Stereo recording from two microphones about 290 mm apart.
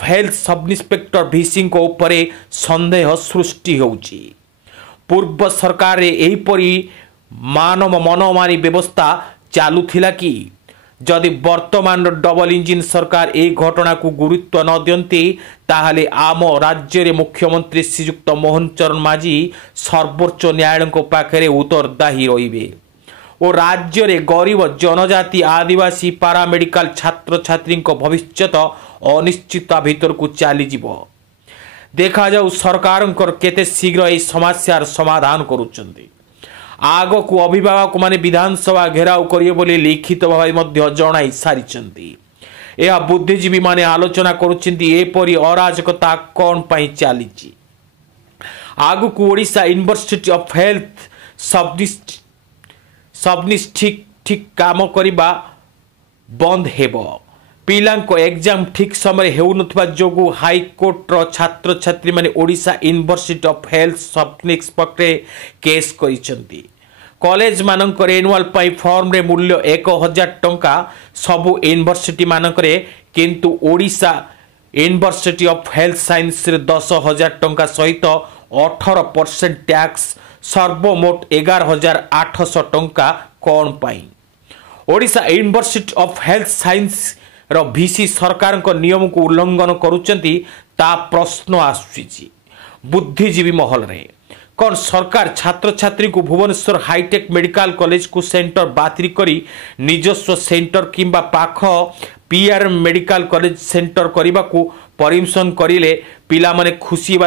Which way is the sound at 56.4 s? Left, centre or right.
Right.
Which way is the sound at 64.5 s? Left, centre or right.
Right.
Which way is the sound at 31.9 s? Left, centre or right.
Right.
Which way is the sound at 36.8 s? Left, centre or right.
Right.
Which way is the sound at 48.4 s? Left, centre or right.
Right.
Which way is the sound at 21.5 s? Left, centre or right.
Right.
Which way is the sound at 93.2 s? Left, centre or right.
Right.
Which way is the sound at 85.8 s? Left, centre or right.
Right.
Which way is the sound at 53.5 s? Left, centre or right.
Right.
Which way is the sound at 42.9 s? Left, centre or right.
Right.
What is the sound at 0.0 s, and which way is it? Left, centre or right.
Speech, right.